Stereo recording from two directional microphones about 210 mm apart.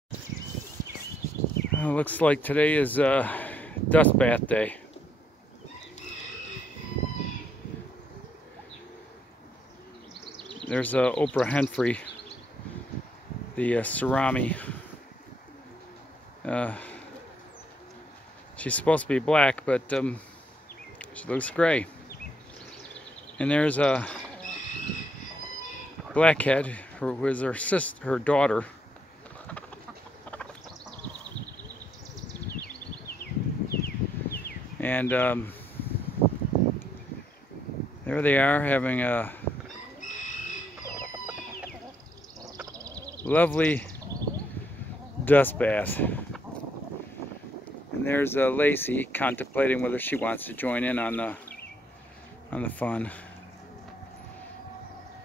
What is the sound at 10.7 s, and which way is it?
Speech, 5° left (ahead or behind).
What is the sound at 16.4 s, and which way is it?
Speech, 5° left (ahead or behind).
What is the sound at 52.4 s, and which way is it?
Speech, 5° left (ahead or behind).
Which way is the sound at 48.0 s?
10° left (ahead or behind).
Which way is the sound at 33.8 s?
45° left (ahead or behind).